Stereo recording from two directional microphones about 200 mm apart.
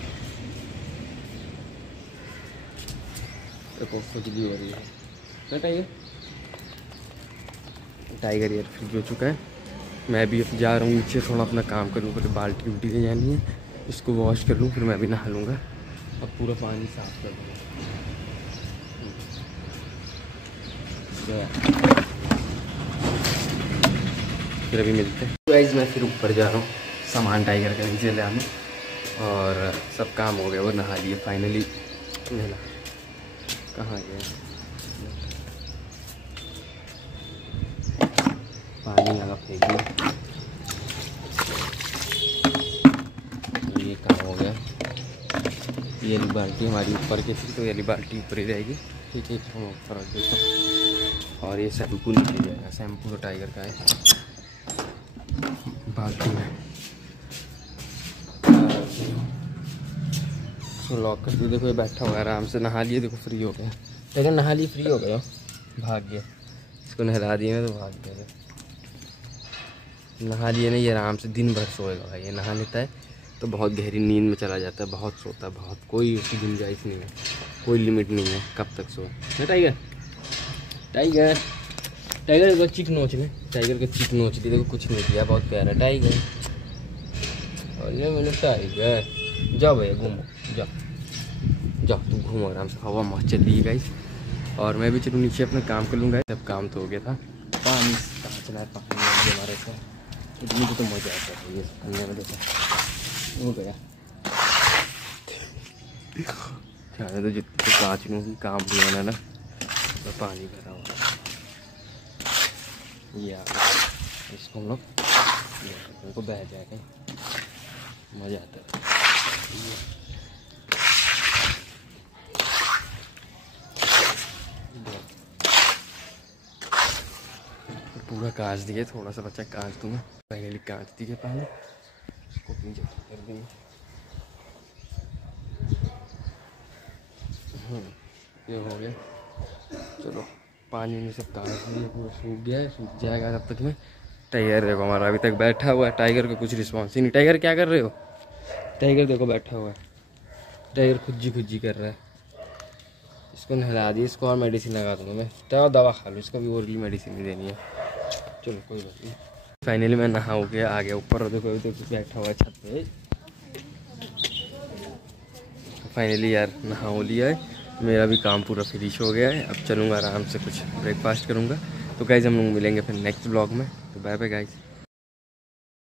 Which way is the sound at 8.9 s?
Centre (ahead or behind).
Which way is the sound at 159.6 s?
Centre (ahead or behind).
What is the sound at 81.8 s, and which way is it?
Speech, 35° left (ahead or behind).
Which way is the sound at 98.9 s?
15° right (ahead or behind).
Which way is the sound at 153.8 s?
20° left (ahead or behind).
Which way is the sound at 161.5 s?
40° left (ahead or behind).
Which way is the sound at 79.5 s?
55° left (ahead or behind).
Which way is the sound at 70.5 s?
Centre (ahead or behind).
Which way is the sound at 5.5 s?
50° left (ahead or behind).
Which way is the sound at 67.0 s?
5° left (ahead or behind).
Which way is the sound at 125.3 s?
30° right (ahead or behind).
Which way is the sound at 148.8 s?
40° left (ahead or behind).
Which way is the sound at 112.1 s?
25° right (ahead or behind).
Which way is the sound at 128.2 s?
Centre (ahead or behind).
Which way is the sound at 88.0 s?
25° left (ahead or behind).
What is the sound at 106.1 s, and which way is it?
Speech, centre (ahead or behind).